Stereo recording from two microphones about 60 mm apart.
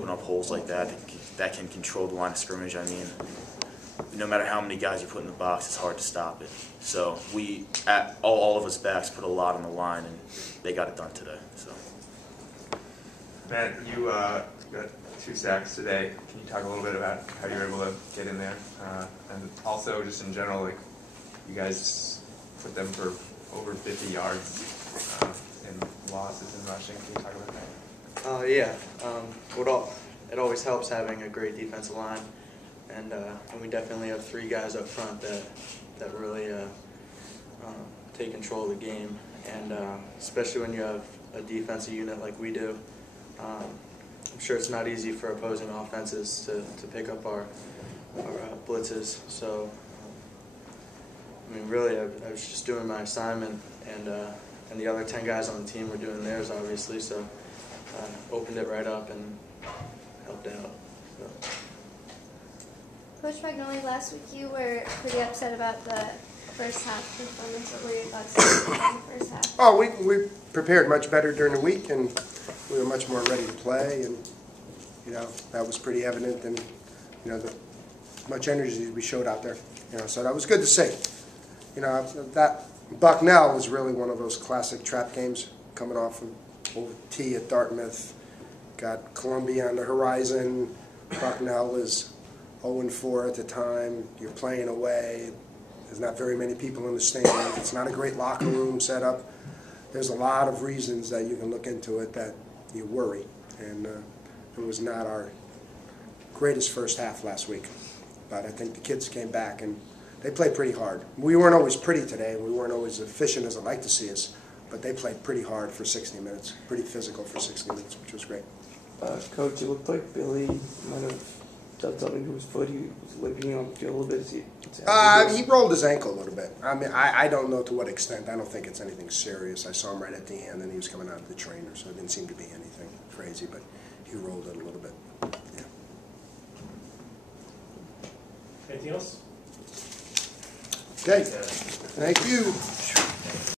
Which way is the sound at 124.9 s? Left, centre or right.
Centre.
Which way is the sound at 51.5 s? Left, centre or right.
Centre.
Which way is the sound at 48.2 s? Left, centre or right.
Centre.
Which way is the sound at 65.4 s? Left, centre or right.
Left.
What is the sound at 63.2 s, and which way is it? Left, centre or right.
A woman's voice, left.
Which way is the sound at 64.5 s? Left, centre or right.
Left.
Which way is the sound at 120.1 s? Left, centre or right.
Left.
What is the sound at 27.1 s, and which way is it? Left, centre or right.
Speech, left.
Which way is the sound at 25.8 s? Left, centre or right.
Left.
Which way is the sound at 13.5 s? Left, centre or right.
Left.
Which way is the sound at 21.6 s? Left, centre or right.
Left.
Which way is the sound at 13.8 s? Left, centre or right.
Left.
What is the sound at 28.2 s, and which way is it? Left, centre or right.
Speech, centre.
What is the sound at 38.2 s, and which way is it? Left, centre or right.
Speech, centre.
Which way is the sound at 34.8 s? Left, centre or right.
Left.